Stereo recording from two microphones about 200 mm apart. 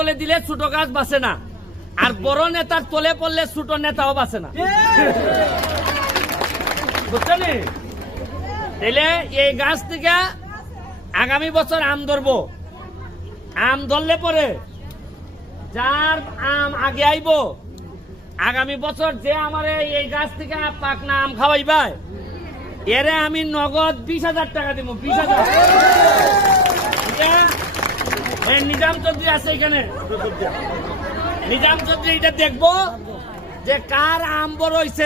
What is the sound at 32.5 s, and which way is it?
Speech, 15° left (ahead or behind).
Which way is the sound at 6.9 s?
30° right (ahead or behind).